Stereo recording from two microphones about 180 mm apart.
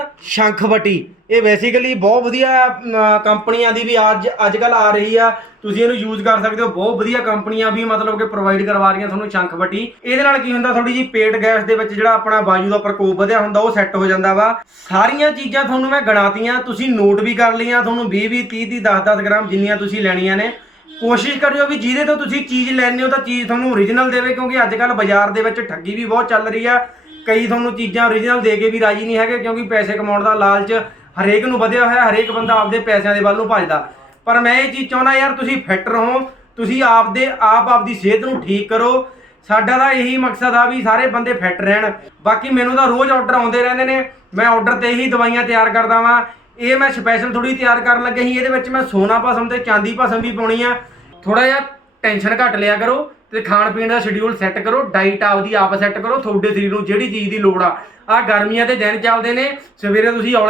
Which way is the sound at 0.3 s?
50° right (ahead or behind).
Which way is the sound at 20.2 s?
Centre (ahead or behind).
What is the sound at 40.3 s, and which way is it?
A man's voice, 5° left (ahead or behind).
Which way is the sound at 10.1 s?
5° left (ahead or behind).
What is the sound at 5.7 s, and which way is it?
A man's voice, centre (ahead or behind).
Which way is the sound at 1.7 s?
40° right (ahead or behind).